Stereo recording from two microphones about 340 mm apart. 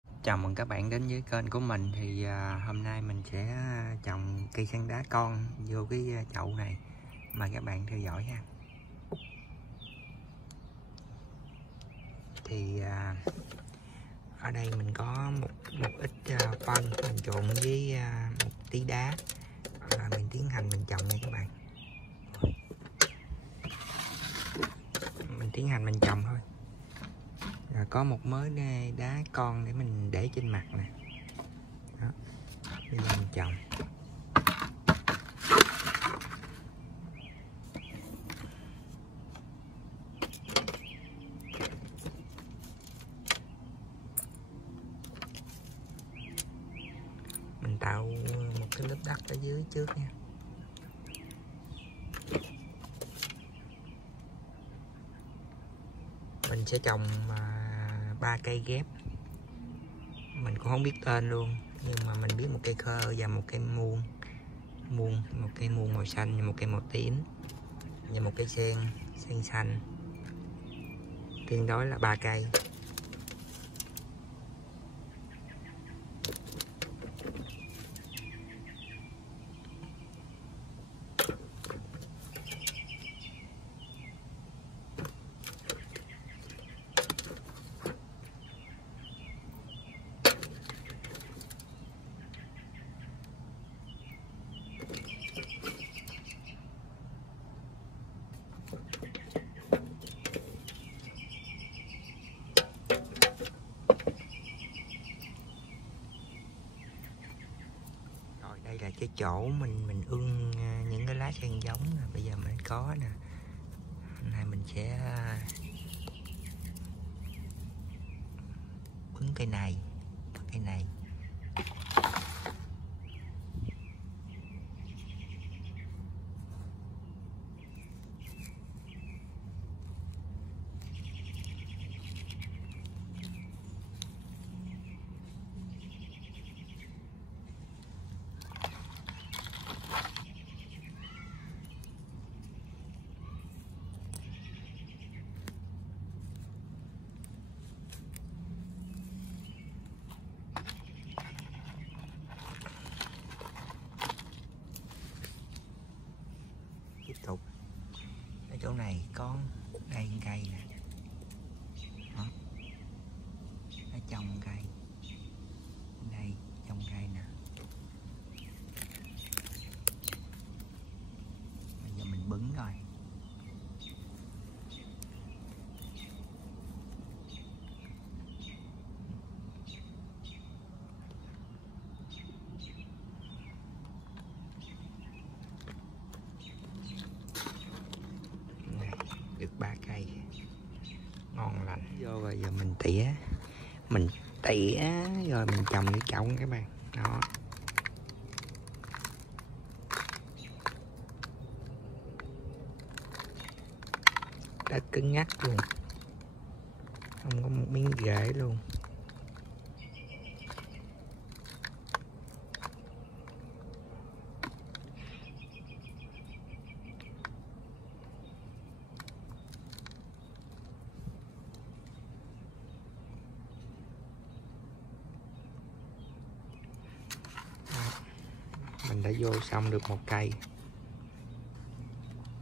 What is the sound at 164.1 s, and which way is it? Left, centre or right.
Speech, centre.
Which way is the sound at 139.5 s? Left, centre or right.
Centre.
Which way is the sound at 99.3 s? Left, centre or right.
Centre.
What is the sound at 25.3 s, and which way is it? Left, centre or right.
Speech, centre.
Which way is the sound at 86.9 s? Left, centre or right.
Centre.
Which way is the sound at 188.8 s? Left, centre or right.
Centre.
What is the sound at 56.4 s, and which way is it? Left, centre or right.
Speech, centre.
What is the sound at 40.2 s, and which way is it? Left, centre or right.
Mechanisms, centre.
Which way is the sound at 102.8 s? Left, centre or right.
Left.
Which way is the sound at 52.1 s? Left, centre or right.
Centre.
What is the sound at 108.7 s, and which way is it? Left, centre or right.
Speech, centre.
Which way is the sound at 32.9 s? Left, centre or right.
Centre.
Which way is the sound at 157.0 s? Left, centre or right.
Centre.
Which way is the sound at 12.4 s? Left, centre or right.
Centre.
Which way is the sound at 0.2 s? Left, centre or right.
Centre.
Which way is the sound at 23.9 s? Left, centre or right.
Centre.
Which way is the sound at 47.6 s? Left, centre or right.
Centre.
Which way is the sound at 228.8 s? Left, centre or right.
Centre.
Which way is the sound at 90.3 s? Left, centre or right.
Centre.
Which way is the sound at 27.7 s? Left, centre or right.
Centre.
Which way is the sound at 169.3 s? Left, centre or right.
Centre.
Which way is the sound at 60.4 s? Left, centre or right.
Centre.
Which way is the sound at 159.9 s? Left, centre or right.
Centre.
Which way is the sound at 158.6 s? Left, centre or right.
Centre.